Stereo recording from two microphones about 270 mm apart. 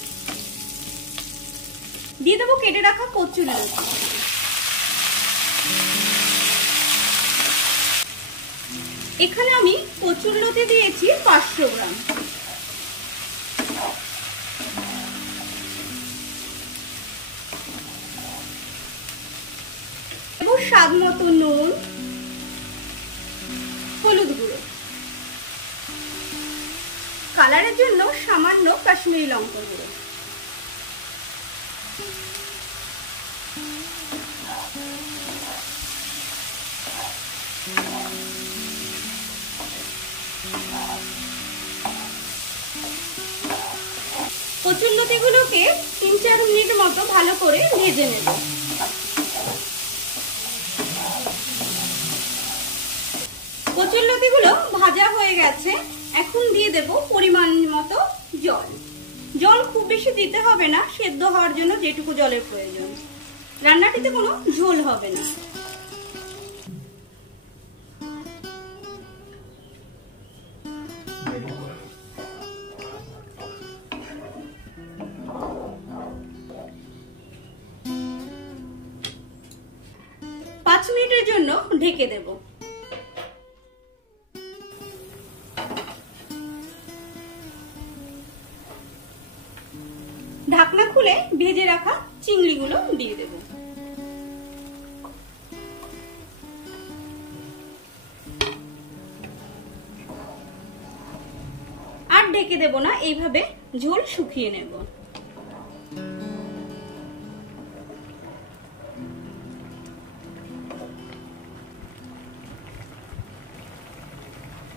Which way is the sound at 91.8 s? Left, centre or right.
Centre.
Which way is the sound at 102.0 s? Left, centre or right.
Right.